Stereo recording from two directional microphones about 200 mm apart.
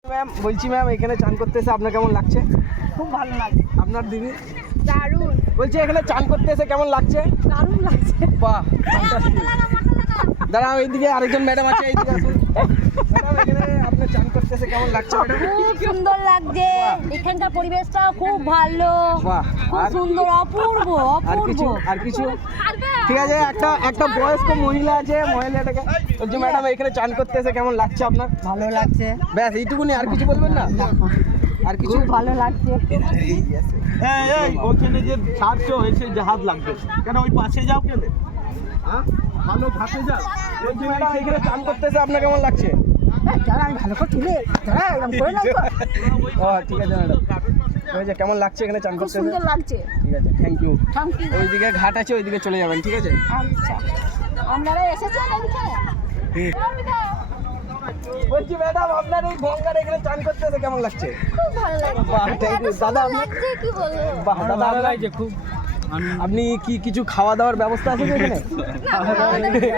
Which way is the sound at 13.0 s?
40° left (ahead or behind).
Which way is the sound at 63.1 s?
15° right (ahead or behind).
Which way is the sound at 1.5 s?
15° left (ahead or behind).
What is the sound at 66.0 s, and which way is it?
Speech, centre (ahead or behind).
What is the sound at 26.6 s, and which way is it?
Speech, centre (ahead or behind).